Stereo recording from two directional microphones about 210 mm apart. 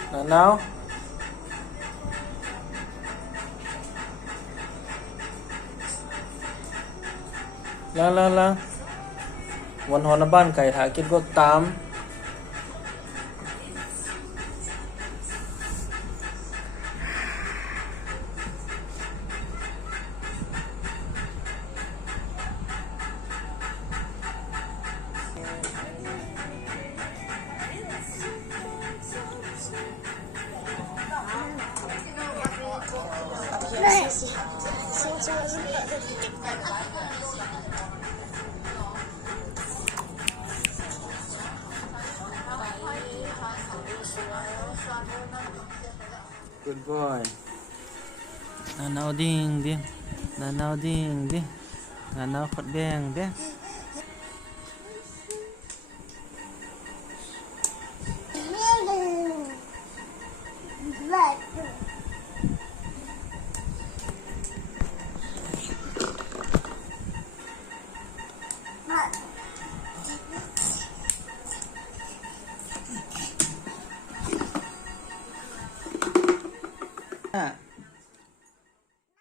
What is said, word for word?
And now la la la วันฮอนบ้านไก่หากินก็ตามGood boy. Nanao ding ding. Nanao ding ding. Nanao khot beng beng.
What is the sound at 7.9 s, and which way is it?
A man's voice, centre (ahead or behind).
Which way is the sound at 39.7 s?
25° left (ahead or behind).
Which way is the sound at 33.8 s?
30° right (ahead or behind).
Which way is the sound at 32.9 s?
15° right (ahead or behind).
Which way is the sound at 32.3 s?
Centre (ahead or behind).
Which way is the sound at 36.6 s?
20° left (ahead or behind).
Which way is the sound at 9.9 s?
Centre (ahead or behind).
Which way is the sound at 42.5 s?
25° left (ahead or behind).